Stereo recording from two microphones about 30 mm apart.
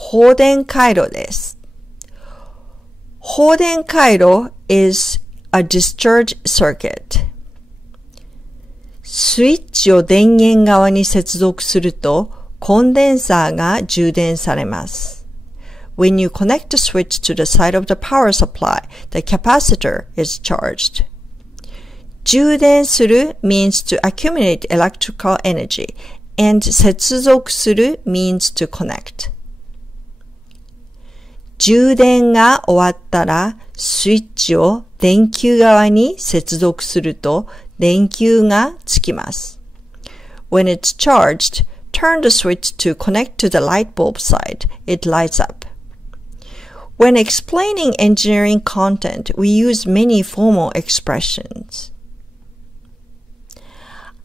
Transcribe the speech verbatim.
放電回路です。放電回路 is a discharge circuit. スイッチを電源側に接続すると、コンデンサーが充電されます。When you connect the switch to the side of the power supply, the capacitor is charged. 充電する means to accumulate electrical energy, and 接続する means to connect. 充電が終わったら、スイッチを電球側に接続すると、電球がつきます。When it's charged, turn the switch to connect to the light bulb side. It lights up. When explaining engineering content, we use many formal expressions.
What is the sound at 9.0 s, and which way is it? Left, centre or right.
A woman's voice, centre.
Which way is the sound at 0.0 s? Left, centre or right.
Centre.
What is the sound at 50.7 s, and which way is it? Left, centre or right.
Speech, centre.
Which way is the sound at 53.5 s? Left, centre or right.
Centre.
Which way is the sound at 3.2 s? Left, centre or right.
Centre.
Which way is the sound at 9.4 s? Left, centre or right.
Left.